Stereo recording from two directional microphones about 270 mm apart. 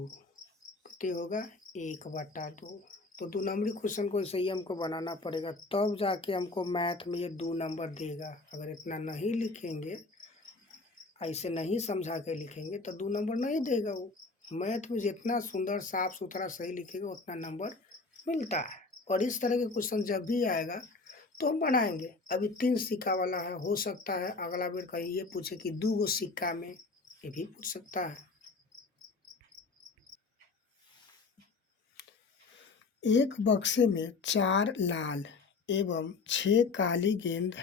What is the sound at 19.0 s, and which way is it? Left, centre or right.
A woman's voice, left.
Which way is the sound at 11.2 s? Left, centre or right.
Left.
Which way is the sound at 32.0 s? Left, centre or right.
Left.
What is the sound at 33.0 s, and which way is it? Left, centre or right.
Speech, left.